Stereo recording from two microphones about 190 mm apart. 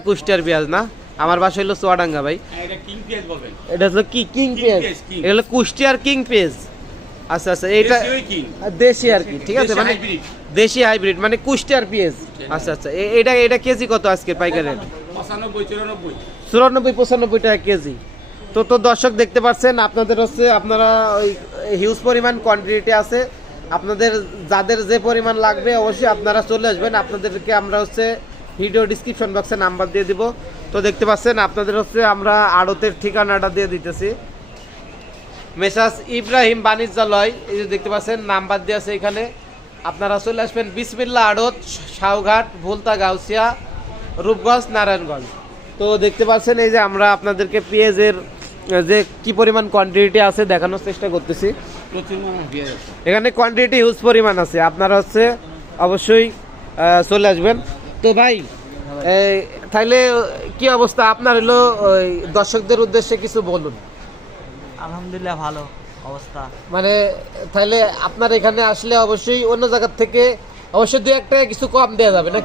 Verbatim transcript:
কুষ্টিয়ার পেঁয়াজ না, আমার বাসা হলো চুয়াডাঙ্গা ভাই। এটা কিং পেঁয়াজ বলবেন, এটা হলো কি কিং পেঁয়াজ, এটা হলো কুষ্টিয়ার কিং পেঁয়াজ। আচ্ছা আচ্ছা, এটা দেশি আর কি, ঠিক আছে, মানে দেশি হাইব্রিড মানে কুষ্টিয়ার পেঁয়াজ। আচ্ছা আচ্ছা, এটা এটা কেজি কত আজকে পাইকারি রেট? পঁচানব্বই চুরানব্বই চুরানব্বই পঁচানব্বই টাকা কেজি। তো তো দর্শক দেখতে পাচ্ছেন আপনাদের হচ্ছে আপনারা ওই হিউজ পরিমাণ কোয়ান্টিটি আছে, আপনাদের যাদের যে পরিমাণ লাগবে অবশ্যই আপনারা চলে আসবেন। আপনাদেরকে আমরা হচ্ছে ভিডিও ডিসক্রিপশন বক্সে নাম্বার দিয়ে দিব। তো দেখতে পাচ্ছেন আপনাদের হচ্ছে আমরা আড়তের ঠিকানাটা দিয়ে দিতেছি, মেসাজ ইব্রাহিম বাণিজ্যালয়, এই যে দেখতে পাচ্ছেন নাম্বার দিয়ে আছে এখানে। আপনারা চলে আসবেন বিসমিল্লাহ আড়ত, শাওঘাট, ভুলতা, গাউসিয়া, রূপগঞ্জ, নারায়ণগঞ্জ। তো দেখতে পাচ্ছেন এই যে আমরা আপনাদেরকে পেঁয়াজের যে কি পরিমাণ কোয়ান্টিটি আছে দেখানোর চেষ্টা করতেছি। এখানে কোয়ান্টিটি হিউজ পরিমাণ আছে, আপনারা হচ্ছে অবশ্যই চলে আসবেন। তো ভাই তাহলে কি অবস্থা আপনার হলো, দর্শকদের উদ্দেশ্যে কিছু বলুন। আলহামদুলিল্লাহ ভালো অবস্থা, মানে তাহলে আপনার এখানে আসলে অবশ্যই অন্য জায়গার থেকে অবশ্যই দু এক টাকা কিছু কম দেওয়া যাবে না?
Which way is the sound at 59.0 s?
15° right (ahead or behind).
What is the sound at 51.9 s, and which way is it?
Speech, 50° right (ahead or behind).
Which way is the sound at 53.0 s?
10° left (ahead or behind).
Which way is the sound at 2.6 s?
40° right (ahead or behind).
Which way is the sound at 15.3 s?
70° right (ahead or behind).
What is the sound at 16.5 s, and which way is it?
A man's voice, 10° right (ahead or behind).